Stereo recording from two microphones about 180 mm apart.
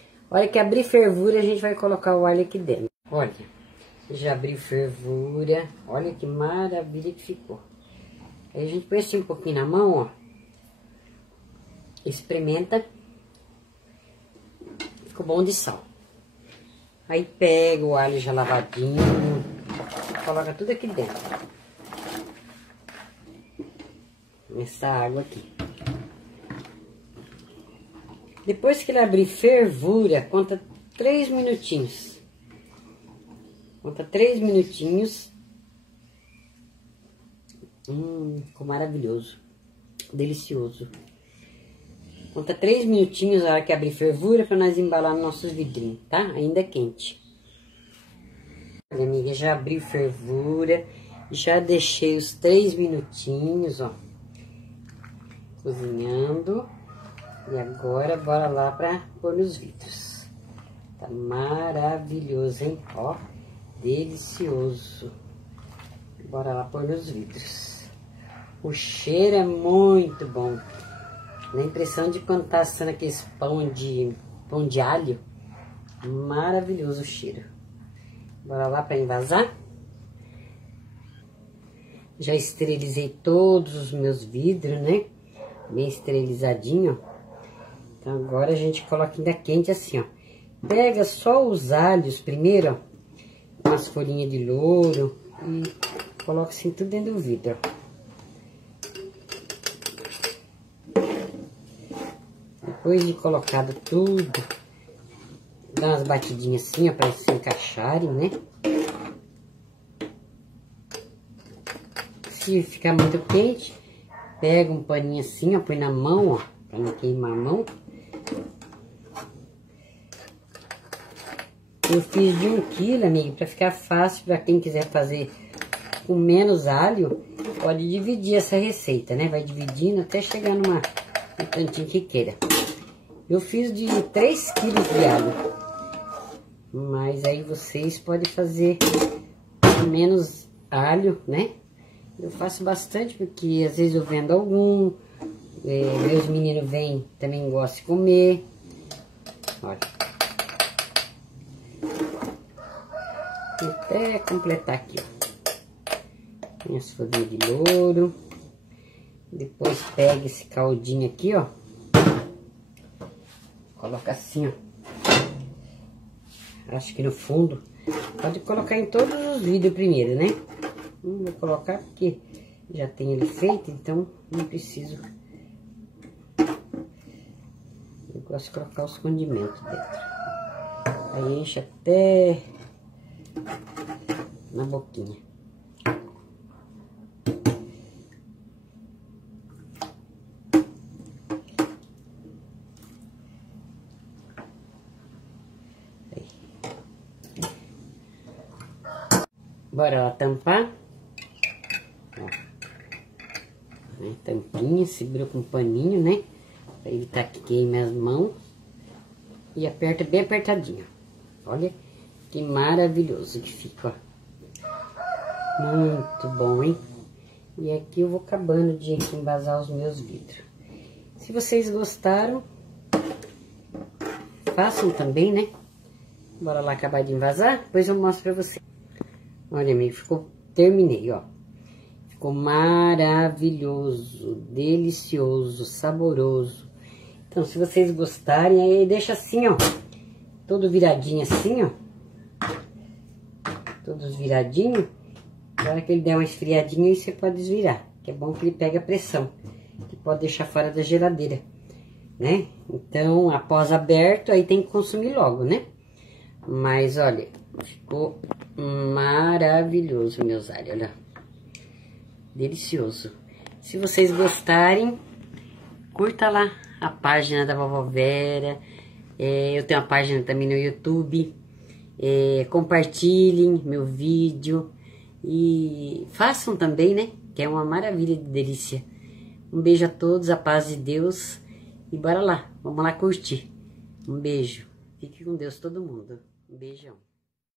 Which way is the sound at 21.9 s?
Centre (ahead or behind).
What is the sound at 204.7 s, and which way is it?
Speech, 25° left (ahead or behind).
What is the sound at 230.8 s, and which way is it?
Speech, 20° left (ahead or behind).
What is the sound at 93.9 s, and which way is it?
Speech, 20° left (ahead or behind).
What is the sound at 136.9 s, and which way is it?
Speech, 15° left (ahead or behind).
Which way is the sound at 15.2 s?
30° left (ahead or behind).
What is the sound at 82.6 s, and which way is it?
Speech, 15° left (ahead or behind).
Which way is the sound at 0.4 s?
15° right (ahead or behind).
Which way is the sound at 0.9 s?
15° left (ahead or behind).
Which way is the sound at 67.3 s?
20° left (ahead or behind).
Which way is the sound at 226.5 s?
20° left (ahead or behind).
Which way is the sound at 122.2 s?
10° left (ahead or behind).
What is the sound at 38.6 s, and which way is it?
Speech, 35° left (ahead or behind).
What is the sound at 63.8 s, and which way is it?
Speech, 20° left (ahead or behind).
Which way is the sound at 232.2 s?
20° left (ahead or behind).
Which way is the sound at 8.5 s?
25° left (ahead or behind).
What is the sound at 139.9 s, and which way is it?
Speech, 20° left (ahead or behind).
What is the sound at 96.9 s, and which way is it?
Speech, 15° left (ahead or behind).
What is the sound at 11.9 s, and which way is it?
Speech, 25° left (ahead or behind).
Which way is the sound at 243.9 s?
10° left (ahead or behind).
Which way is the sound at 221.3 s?
20° left (ahead or behind).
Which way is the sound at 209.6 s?
25° left (ahead or behind).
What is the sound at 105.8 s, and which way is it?
Speech, 20° left (ahead or behind).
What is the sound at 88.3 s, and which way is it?
Speech, 15° left (ahead or behind).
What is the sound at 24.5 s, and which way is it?
Speech, 35° left (ahead or behind).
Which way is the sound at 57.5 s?
20° left (ahead or behind).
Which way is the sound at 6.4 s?
25° left (ahead or behind).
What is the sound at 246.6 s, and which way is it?
Speech, 20° left (ahead or behind).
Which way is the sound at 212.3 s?
20° left (ahead or behind).